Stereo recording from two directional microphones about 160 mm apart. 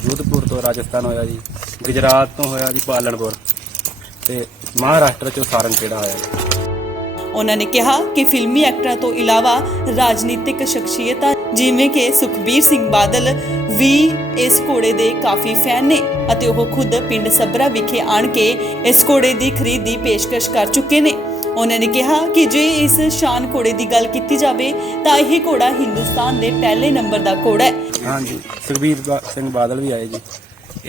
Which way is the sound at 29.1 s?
25° right (ahead or behind).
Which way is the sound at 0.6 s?
20° right (ahead or behind).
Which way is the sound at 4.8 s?
20° right (ahead or behind).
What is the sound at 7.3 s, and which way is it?
Speech, centre (ahead or behind).